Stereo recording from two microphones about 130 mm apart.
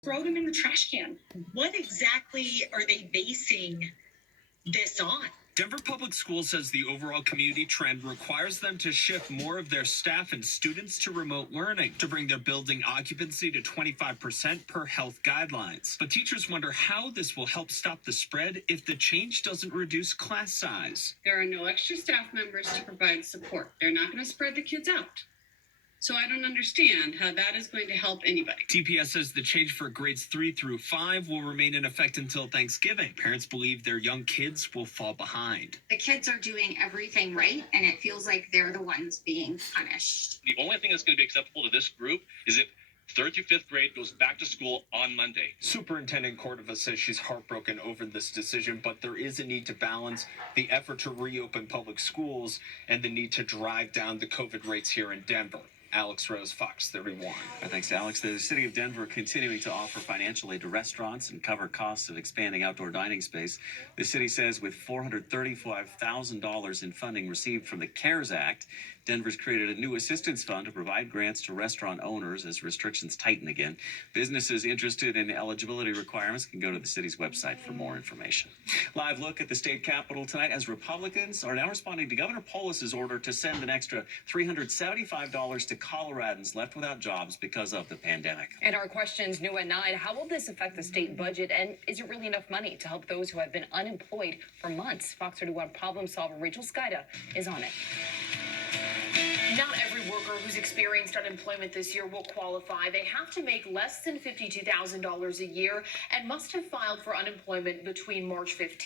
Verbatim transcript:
throw them in the trash can. What exactly are they basing this on? Denver Public Schools says the overall community trend requires them to shift more of their staff and students to remote learning to bring their building occupancy to twenty-five percent per health guidelines. But teachers wonder how this will help stop the spread if the change doesn't reduce class size. There are no extra staff members to provide support. They're not going to spread the kids out. So I don't understand how that is going to help anybody. T P S says the change for grades three through five will remain in effect until Thanksgiving. Parents believe their young kids will fall behind. The kids are doing everything right, and it feels like they're the ones being punished. The only thing that's going to be acceptable to this group is if third through fifth grade goes back to school on Monday. Superintendent Cordova says she's heartbroken over this decision, but there is a need to balance the effort to reopen public schools and the need to drive down the COVID rates here in Denver. Alex Rose, Fox thirty-one. Thanks, Alex. The city of Denver continuing to offer financial aid to restaurants and cover costs of expanding outdoor dining space. The city says with four hundred thirty-five thousand dollars in funding received from the CARES Act, Denver's created a new assistance fund to provide grants to restaurant owners as restrictions tighten again. Businesses interested in eligibility requirements can go to the city's website for more information. Live look at the state capitol tonight as Republicans are now responding to Governor Polis's order to send an extra three hundred seventy-five dollars to Coloradans left without jobs because of the pandemic. And our questions new at nine, how will this affect the state budget, and is it really enough money to help those who have been unemployed for months? Fox thirty-one problem solver Rachel Skida is on it. Not every worker who's experienced unemployment this year will qualify. They have to make less than fifty-two thousand dollars a year and must have filed for unemployment between March fifteenth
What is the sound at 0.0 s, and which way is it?
A woman's voice, 10° right (ahead or behind).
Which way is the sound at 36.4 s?
10° right (ahead or behind).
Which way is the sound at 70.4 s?
35° left (ahead or behind).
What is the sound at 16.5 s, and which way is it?
Speech, 30° left (ahead or behind).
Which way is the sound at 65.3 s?
35° left (ahead or behind).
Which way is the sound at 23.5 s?
25° left (ahead or behind).